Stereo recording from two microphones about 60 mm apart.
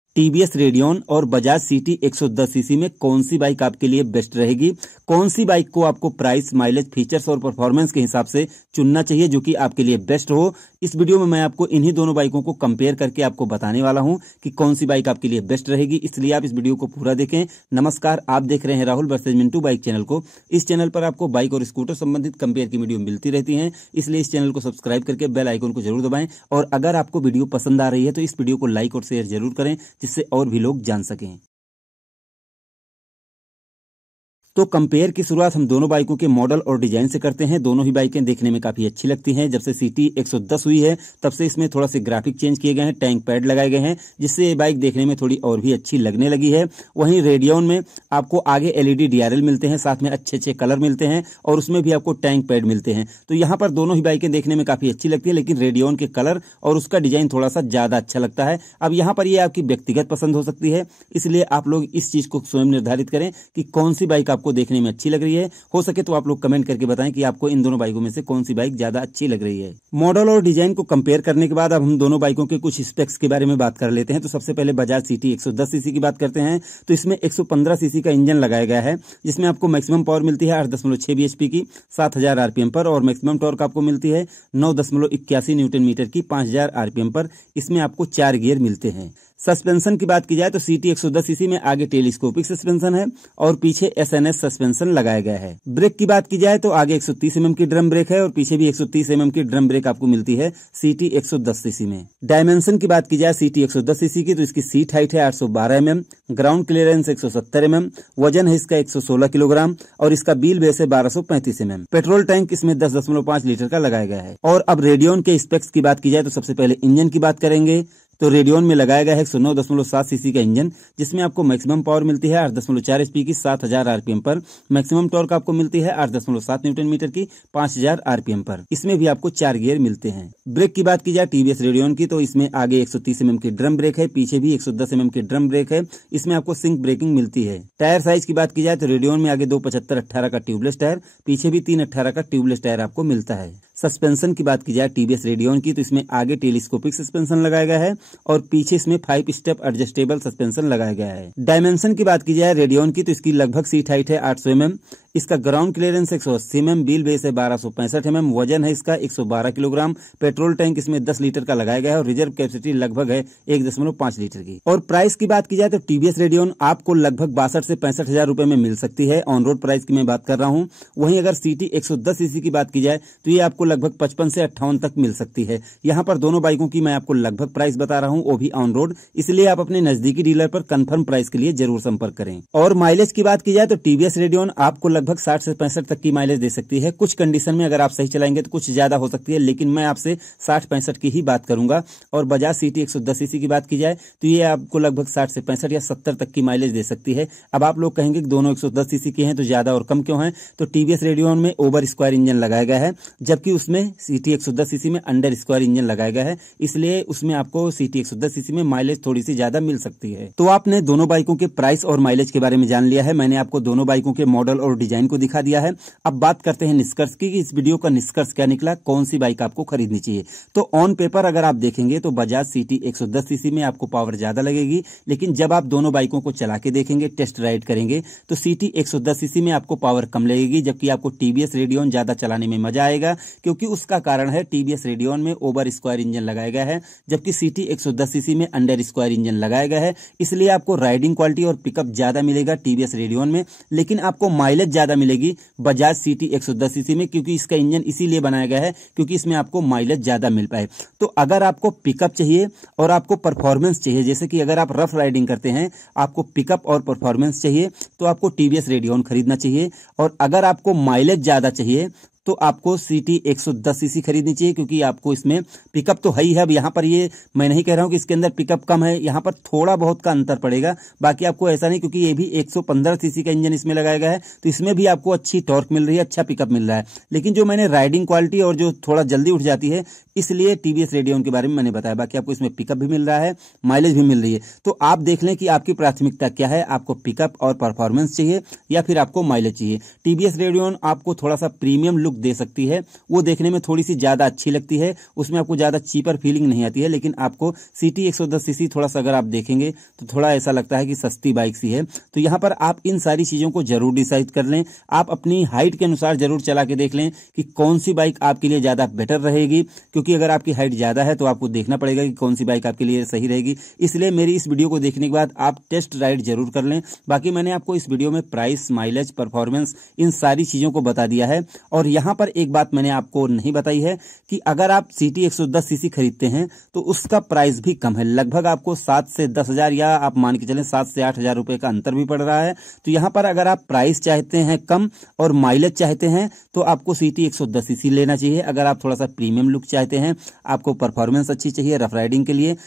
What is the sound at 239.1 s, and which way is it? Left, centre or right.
Speech, right.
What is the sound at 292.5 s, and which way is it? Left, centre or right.
Speech, right.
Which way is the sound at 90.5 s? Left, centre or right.
Right.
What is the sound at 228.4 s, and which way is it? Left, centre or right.
Speech, right.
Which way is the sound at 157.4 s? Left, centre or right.
Right.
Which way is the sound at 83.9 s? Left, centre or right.
Right.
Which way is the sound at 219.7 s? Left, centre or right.
Right.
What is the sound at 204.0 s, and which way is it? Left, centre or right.
Speech, right.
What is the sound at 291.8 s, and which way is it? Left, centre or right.
Speech, centre.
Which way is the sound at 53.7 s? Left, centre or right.
Centre.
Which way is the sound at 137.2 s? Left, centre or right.
Right.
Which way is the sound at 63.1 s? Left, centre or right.
Right.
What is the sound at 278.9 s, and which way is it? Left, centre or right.
Speech, right.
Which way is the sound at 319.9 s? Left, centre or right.
Right.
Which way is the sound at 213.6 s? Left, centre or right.
Right.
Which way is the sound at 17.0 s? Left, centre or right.
Right.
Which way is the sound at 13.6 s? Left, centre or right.
Right.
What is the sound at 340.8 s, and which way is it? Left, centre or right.
Speech, right.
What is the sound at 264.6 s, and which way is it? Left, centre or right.
Speech, right.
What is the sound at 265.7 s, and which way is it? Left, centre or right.
A man's voice, right.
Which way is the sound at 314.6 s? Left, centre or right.
Right.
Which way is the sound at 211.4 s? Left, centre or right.
Right.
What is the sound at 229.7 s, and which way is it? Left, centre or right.
Speech, centre.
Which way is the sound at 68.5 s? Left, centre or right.
Right.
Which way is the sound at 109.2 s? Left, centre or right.
Right.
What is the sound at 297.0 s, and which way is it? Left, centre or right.
Speech, right.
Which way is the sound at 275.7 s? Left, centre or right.
Right.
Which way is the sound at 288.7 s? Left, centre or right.
Right.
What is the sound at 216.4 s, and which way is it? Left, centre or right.
Speech, right.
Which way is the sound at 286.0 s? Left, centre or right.
Right.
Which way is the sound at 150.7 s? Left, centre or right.
Right.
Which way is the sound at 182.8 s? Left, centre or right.
Right.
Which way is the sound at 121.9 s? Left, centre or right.
Right.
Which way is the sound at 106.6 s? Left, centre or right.
Right.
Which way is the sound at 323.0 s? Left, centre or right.
Right.